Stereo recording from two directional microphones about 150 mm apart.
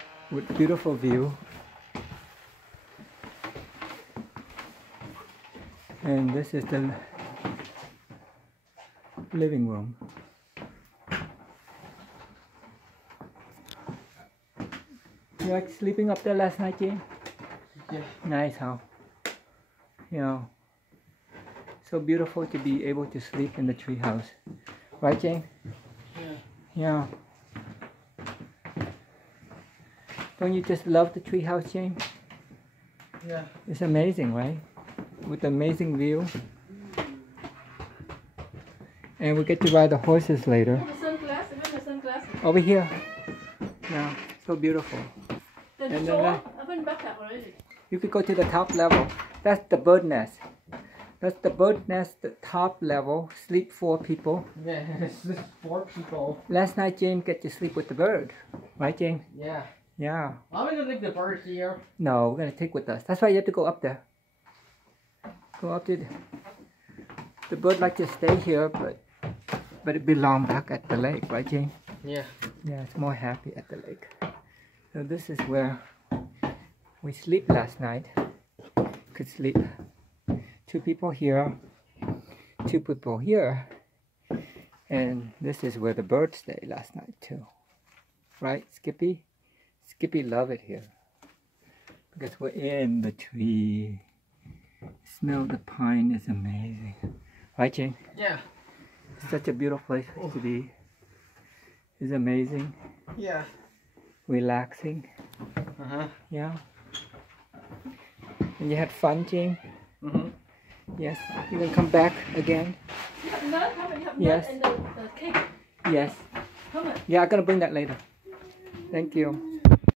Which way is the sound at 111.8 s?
15° right (ahead or behind).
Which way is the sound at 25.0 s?
10° left (ahead or behind).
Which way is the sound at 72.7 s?
15° right (ahead or behind).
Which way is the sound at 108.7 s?
10° right (ahead or behind).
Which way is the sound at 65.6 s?
20° right (ahead or behind).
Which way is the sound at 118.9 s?
15° right (ahead or behind).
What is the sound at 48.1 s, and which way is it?
Speech, 25° right (ahead or behind).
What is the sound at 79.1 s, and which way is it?
Speech, 20° right (ahead or behind).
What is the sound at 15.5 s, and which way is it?
Speech, 5° left (ahead or behind).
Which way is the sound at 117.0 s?
10° right (ahead or behind).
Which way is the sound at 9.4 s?
20° right (ahead or behind).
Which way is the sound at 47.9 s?
20° right (ahead or behind).